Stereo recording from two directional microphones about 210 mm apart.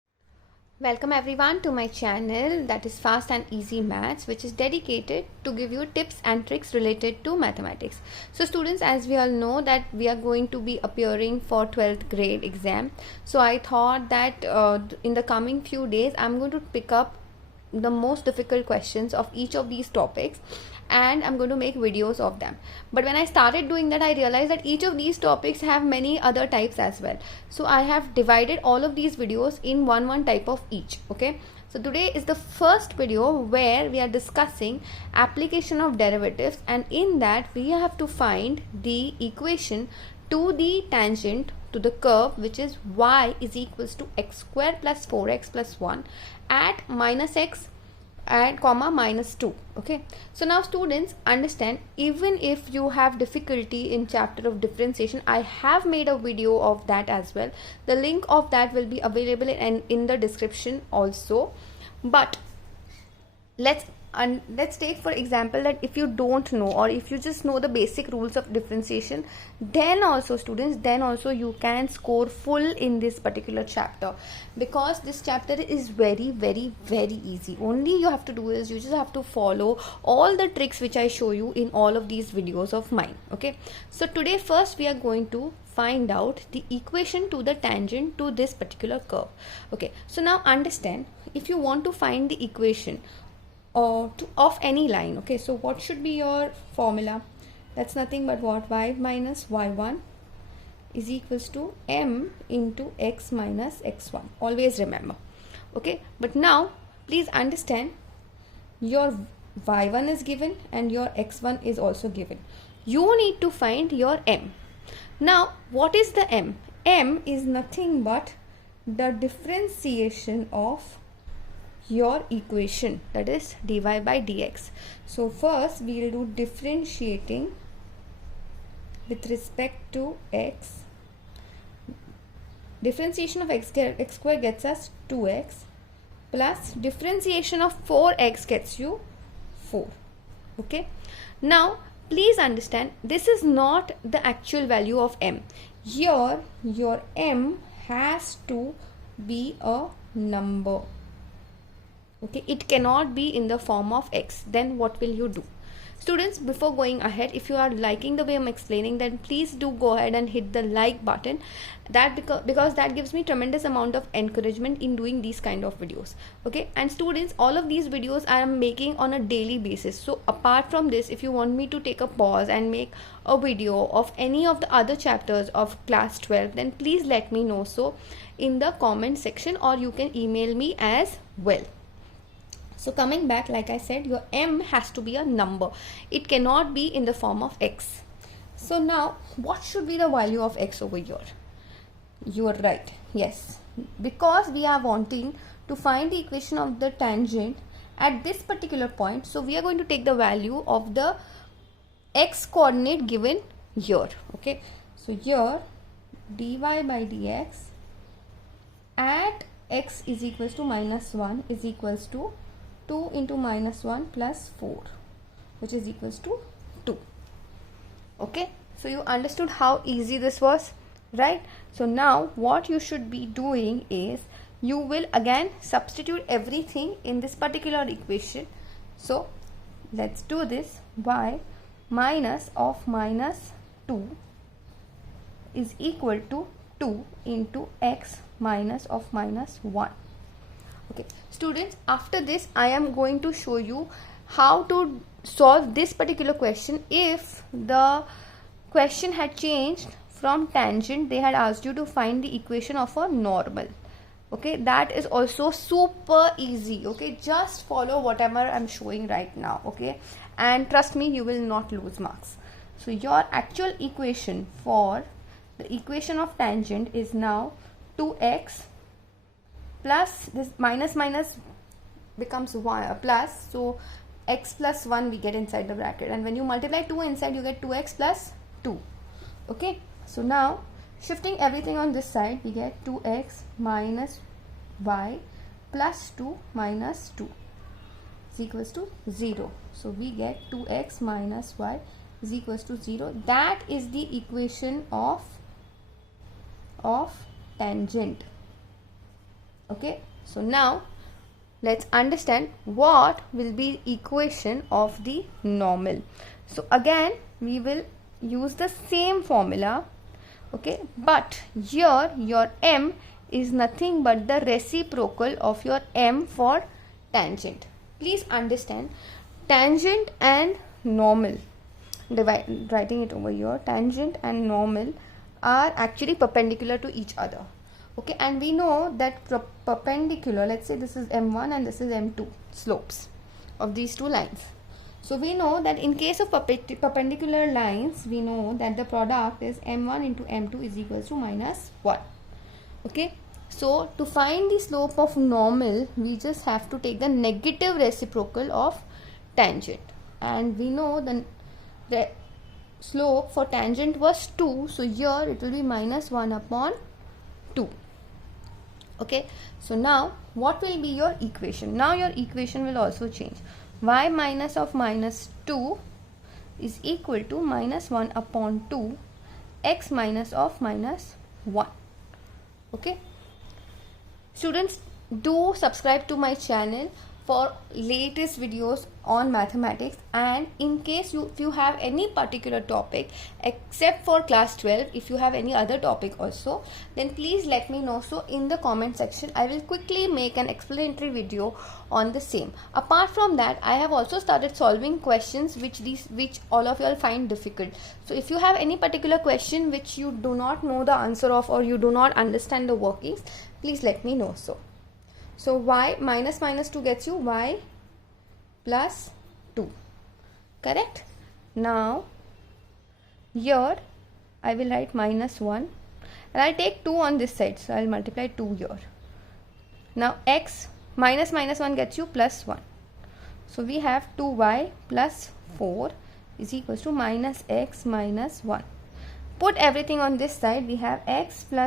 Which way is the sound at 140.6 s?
30° left (ahead or behind).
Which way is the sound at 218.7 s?
10° left (ahead or behind).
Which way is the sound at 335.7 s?
30° left (ahead or behind).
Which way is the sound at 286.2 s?
15° left (ahead or behind).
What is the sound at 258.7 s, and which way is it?
A woman's voice, centre (ahead or behind).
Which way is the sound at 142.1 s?
30° left (ahead or behind).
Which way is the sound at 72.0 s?
5° left (ahead or behind).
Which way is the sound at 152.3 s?
30° left (ahead or behind).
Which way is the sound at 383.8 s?
30° left (ahead or behind).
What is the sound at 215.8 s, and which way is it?
Speech, 25° left (ahead or behind).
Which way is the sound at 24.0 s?
25° left (ahead or behind).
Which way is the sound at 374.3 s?
5° left (ahead or behind).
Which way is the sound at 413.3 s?
5° right (ahead or behind).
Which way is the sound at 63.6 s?
5° left (ahead or behind).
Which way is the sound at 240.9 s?
20° left (ahead or behind).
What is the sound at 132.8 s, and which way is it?
Speech, 30° left (ahead or behind).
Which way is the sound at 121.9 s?
30° left (ahead or behind).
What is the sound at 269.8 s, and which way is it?
A woman's voice, 10° left (ahead or behind).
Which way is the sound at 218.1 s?
Centre (ahead or behind).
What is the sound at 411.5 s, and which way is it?
A woman's voice, 5° right (ahead or behind).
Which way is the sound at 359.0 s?
25° left (ahead or behind).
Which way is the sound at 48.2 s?
20° left (ahead or behind).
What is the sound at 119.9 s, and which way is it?
Speech, 30° left (ahead or behind).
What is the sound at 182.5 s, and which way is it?
A woman's voice, 30° left (ahead or behind).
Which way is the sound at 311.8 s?
5° left (ahead or behind).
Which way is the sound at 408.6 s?
20° left (ahead or behind).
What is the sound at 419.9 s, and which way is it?
A woman's voice, centre (ahead or behind).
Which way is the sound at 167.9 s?
30° left (ahead or behind).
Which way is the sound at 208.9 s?
25° left (ahead or behind).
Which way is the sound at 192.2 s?
25° left (ahead or behind).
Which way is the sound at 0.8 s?
20° left (ahead or behind).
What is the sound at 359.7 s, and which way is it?
A woman's voice, 20° left (ahead or behind).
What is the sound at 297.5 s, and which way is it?
A woman's voice, 20° left (ahead or behind).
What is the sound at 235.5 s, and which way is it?
A woman's voice, 10° left (ahead or behind).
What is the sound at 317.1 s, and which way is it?
A woman's voice, 20° left (ahead or behind).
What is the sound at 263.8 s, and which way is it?
A woman's voice, 5° left (ahead or behind).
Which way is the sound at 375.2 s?
20° left (ahead or behind).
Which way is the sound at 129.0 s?
30° left (ahead or behind).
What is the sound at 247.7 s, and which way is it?
A woman's voice, 5° left (ahead or behind).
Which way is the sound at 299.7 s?
20° left (ahead or behind).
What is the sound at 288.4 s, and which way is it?
A woman's voice, 20° left (ahead or behind).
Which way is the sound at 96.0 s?
25° left (ahead or behind).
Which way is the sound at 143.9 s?
30° left (ahead or behind).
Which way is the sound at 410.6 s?
25° left (ahead or behind).